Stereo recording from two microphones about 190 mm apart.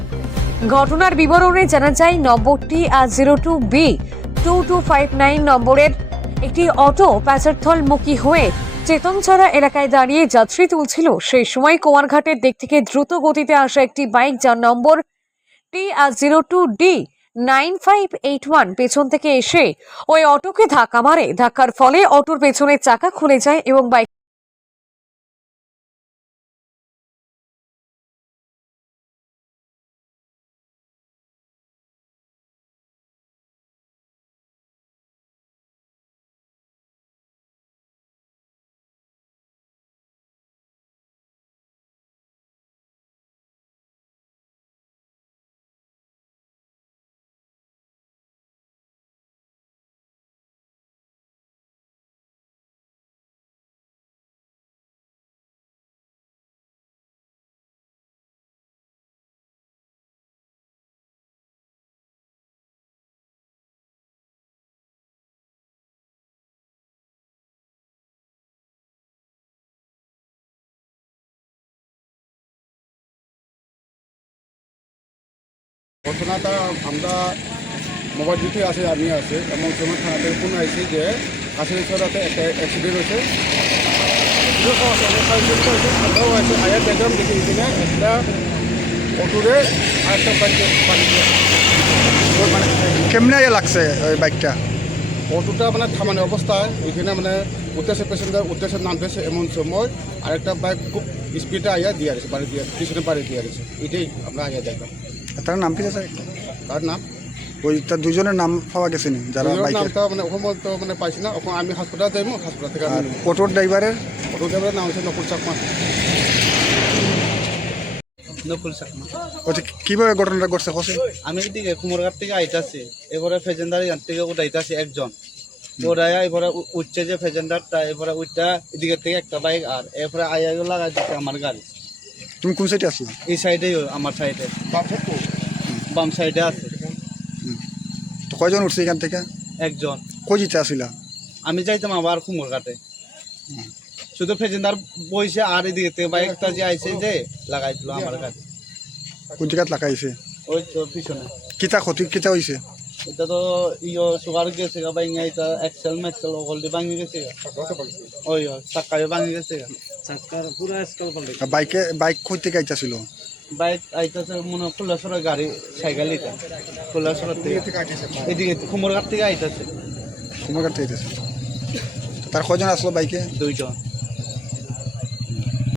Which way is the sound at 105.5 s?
10° right (ahead or behind).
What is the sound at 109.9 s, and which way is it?
Speech, 5° right (ahead or behind).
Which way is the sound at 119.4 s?
5° right (ahead or behind).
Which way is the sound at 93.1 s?
5° right (ahead or behind).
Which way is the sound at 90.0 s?
60° right (ahead or behind).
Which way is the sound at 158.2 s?
Centre (ahead or behind).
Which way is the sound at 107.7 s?
10° right (ahead or behind).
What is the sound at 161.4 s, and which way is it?
Speech, 5° right (ahead or behind).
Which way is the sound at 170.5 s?
Centre (ahead or behind).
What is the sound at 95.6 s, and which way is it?
Speech, 5° right (ahead or behind).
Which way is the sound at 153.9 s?
Centre (ahead or behind).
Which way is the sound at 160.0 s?
45° left (ahead or behind).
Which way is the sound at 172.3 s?
Centre (ahead or behind).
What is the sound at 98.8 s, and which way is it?
Speech, 5° right (ahead or behind).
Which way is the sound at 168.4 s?
5° right (ahead or behind).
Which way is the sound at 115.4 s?
60° right (ahead or behind).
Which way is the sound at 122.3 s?
Centre (ahead or behind).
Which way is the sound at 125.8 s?
Centre (ahead or behind).